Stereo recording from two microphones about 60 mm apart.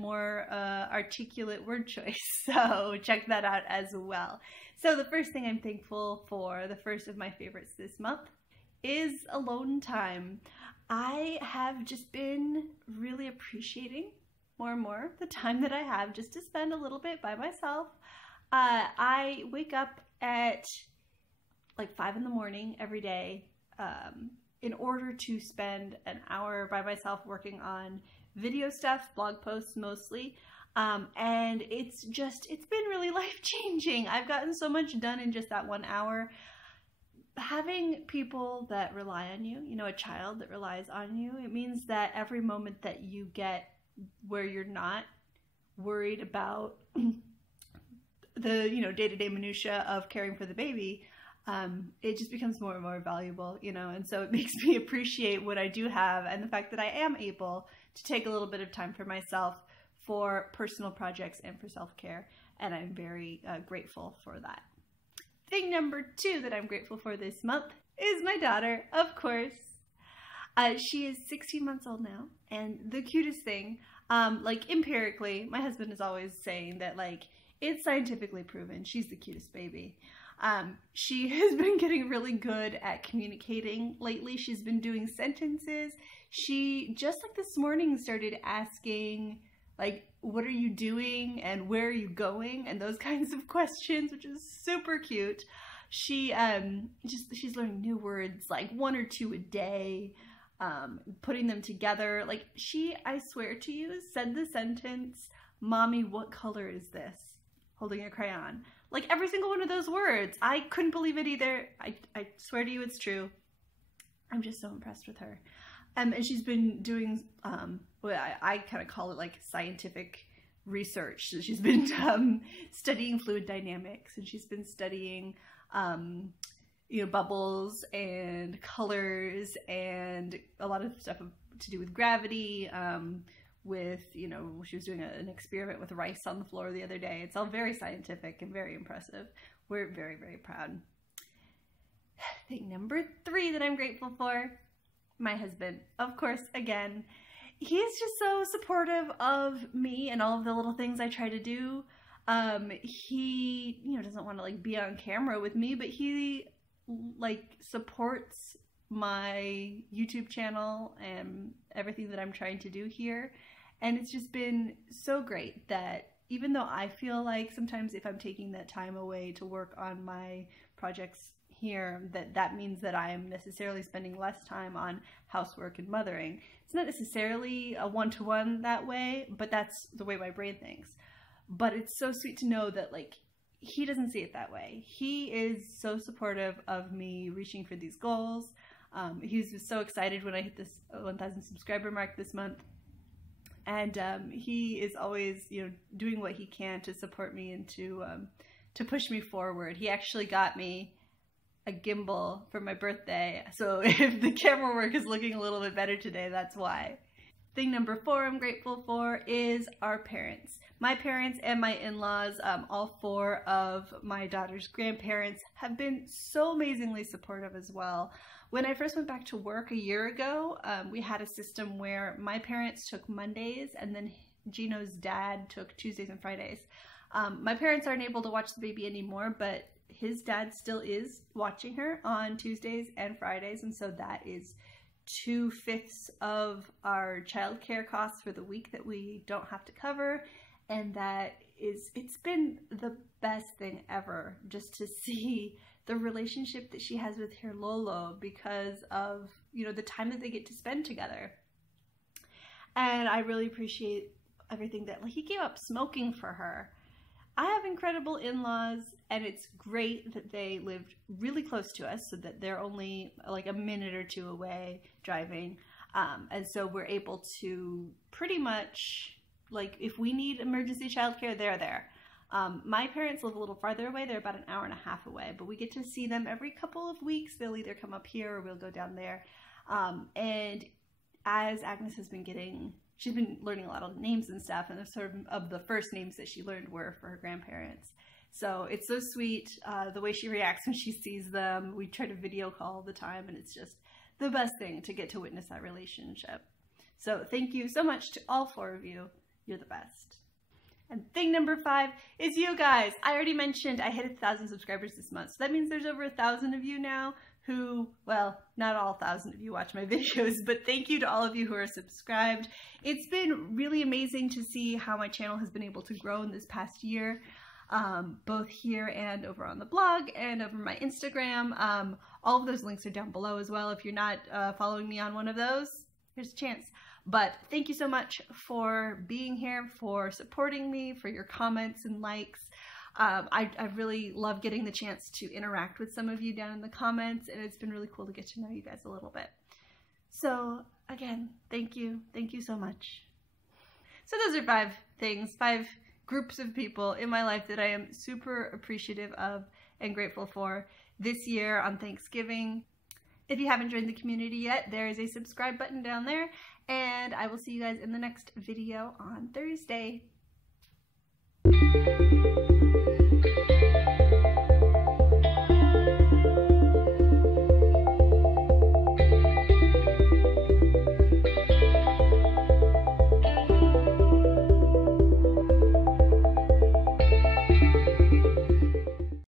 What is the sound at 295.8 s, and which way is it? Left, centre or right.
Speech, left.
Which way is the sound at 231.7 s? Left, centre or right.
Left.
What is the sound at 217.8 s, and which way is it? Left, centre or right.
A woman's voice, left.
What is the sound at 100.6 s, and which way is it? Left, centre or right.
Speech, left.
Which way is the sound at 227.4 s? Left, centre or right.
Centre.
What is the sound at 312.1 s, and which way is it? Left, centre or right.
Speech, centre.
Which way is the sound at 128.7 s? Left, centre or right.
Centre.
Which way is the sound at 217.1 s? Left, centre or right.
Centre.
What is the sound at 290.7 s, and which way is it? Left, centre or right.
Speech, left.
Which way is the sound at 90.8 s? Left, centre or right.
Centre.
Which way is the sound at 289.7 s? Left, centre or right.
Left.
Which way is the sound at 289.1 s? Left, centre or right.
Centre.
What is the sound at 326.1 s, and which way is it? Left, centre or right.
A woman's voice, centre.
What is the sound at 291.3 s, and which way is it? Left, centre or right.
Speech, left.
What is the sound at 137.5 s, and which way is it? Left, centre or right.
Speech, left.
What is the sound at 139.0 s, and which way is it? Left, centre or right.
Speech, left.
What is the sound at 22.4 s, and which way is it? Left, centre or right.
A woman's voice, left.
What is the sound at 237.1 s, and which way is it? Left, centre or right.
Speech, centre.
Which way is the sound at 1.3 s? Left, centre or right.
Centre.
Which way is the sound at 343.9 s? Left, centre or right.
Centre.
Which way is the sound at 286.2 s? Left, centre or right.
Left.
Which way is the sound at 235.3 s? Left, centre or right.
Left.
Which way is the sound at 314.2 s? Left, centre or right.
Left.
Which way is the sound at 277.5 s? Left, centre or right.
Centre.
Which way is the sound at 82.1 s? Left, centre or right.
Left.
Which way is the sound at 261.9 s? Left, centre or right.
Left.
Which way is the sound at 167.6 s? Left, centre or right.
Left.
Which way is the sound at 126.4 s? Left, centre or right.
Centre.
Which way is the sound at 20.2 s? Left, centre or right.
Centre.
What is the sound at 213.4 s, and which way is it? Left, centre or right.
Speech, centre.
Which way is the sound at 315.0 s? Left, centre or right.
Centre.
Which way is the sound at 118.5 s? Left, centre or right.
Centre.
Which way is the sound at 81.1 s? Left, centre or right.
Centre.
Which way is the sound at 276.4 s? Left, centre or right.
Left.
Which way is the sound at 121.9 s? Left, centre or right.
Left.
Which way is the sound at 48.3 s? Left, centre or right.
Centre.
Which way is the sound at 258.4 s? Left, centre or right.
Centre.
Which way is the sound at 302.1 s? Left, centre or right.
Centre.